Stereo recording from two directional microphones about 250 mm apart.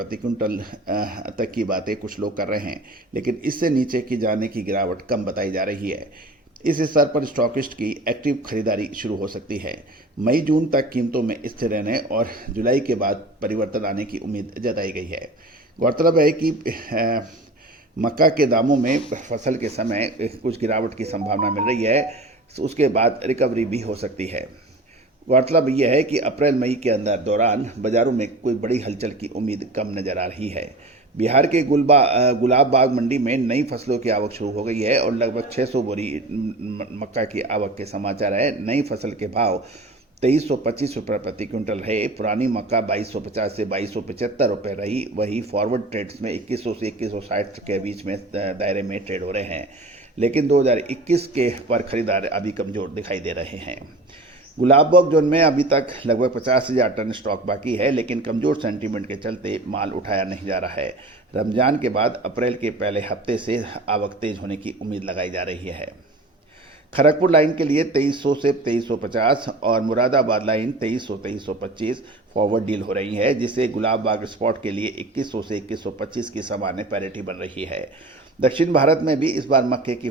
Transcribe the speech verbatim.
प्रति क्विंटल तक की बातें कुछ लोग कर रहे हैं, लेकिन इससे नीचे की जाने की गिरावट कम बताई जा रही है। इस स्तर पर स्टॉकिस्ट की एक्टिव खरीदारी शुरू हो सकती है। मई जून तक कीमतों में स्थिर रहने और जुलाई के बाद परिवर्तन आने की उम्मीद जताई गई है। गौरतलब है कि मक्का के दामों में फसल के समय कुछ गिरावट की संभावना मिल रही है, उसके बाद रिकवरी भी हो सकती है। गौरतलब यह है कि अप्रैल मई के अंदर दौरान बाजारों में कोई बड़ी हलचल की उम्मीद कम नजर आ रही है। बिहार के गुलबा गुलाब बाग मंडी में नई फसलों की आवक शुरू हो गई है और लगभग छह सौ बोरी मक्का की आवक के समाचार है। नई फसल के भाव तेईस सौ पच्चीस रुपये प्रति क्विंटल रहे। पुरानी मक्का बाईस सौ पचास से बाईस सौ पचहत्तर रुपये रही। वही फॉरवर्ड ट्रेड्स में इक्कीस सौ से इक्कीस सौ साठ के बीच में दायरे में ट्रेड हो रहे हैं, लेकिन दो हज़ार इक्कीस के पर खरीदार अभी कमज़ोर दिखाई दे रहे हैं। गुलाब बाग जोन में अभी तक लगभग पचास हज़ार टन स्टॉक बाकी है, लेकिन कमज़ोर सेंटीमेंट के चलते माल उठाया नहीं जा रहा है। रमज़ान के बाद अप्रैल के पहले हफ्ते से आवक तेज होने की उम्मीद लगाई जा रही है। खड़गपुर लाइन के लिए तेईस सौ से तेईस सौ पचास और मुरादाबाद लाइन तेईस सौ तेईस सौ पच्चीस फॉरवर्ड डील हो रही है, जिससे गुलाब बाग स्पॉट के लिए इक्कीस सौ से इक्कीस सौ पच्चीस की सामान्य पैरिटी बन रही है। दक्षिण भारत में भी इस बार मक्के की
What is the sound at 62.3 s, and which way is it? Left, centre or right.
A man's voice, right.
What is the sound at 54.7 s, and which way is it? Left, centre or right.
A man's voice, centre.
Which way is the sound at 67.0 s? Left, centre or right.
Right.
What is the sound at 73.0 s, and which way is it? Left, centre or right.
A man's voice, right.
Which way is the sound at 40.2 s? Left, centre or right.
Right.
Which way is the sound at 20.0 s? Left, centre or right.
Right.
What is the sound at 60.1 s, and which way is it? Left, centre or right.
A man's voice, right.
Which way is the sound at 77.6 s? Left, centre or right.
Right.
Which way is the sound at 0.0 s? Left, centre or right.
Right.